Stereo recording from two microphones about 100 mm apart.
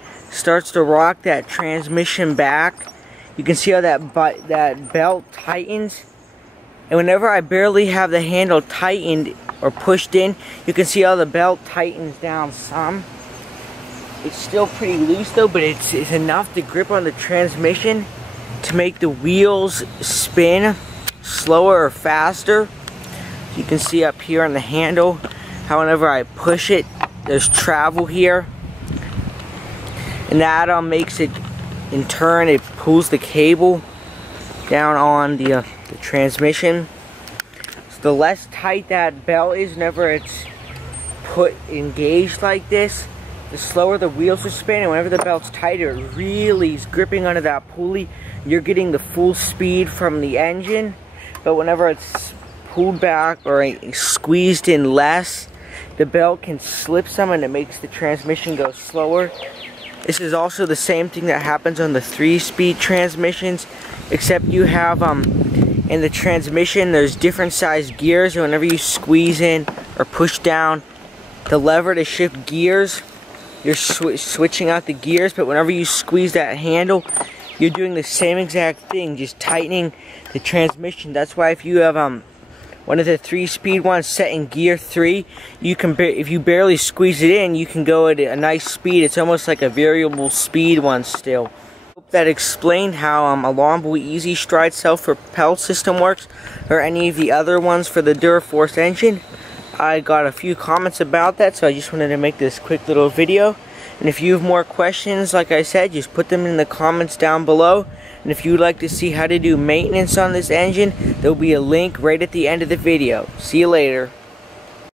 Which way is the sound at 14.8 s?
Centre (ahead or behind).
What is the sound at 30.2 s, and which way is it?
Speech, centre (ahead or behind).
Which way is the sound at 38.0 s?
Centre (ahead or behind).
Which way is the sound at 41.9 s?
25° right (ahead or behind).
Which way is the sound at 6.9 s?
Centre (ahead or behind).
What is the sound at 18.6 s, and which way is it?
Speech, centre (ahead or behind).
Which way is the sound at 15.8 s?
15° right (ahead or behind).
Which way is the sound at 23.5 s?
Centre (ahead or behind).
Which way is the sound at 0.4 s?
Centre (ahead or behind).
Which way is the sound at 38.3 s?
15° right (ahead or behind).